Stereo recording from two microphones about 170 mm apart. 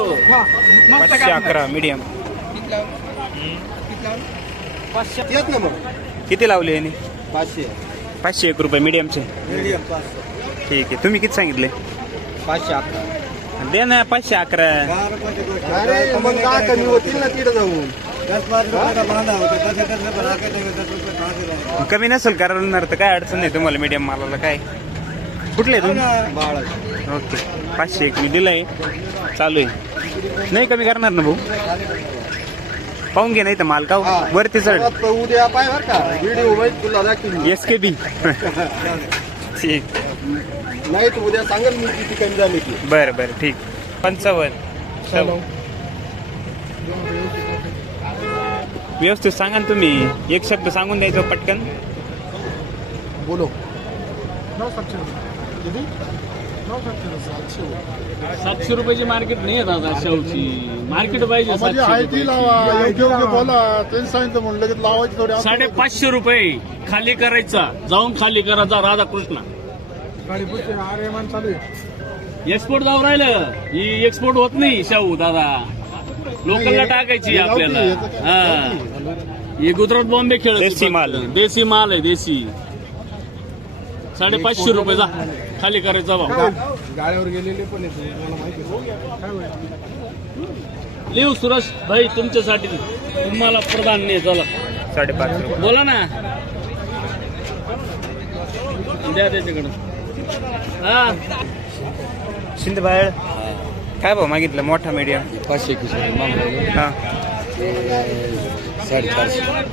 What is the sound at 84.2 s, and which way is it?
A man's voice, 35° right (ahead or behind).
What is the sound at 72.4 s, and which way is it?
A man's voice, 45° right (ahead or behind).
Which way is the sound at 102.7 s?
25° right (ahead or behind).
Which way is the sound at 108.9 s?
60° right (ahead or behind).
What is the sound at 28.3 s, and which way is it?
Speech, 35° right (ahead or behind).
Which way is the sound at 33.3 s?
15° right (ahead or behind).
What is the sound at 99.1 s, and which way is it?
Speech, 85° right.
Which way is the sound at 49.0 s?
40° right (ahead or behind).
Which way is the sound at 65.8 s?
70° right (ahead or behind).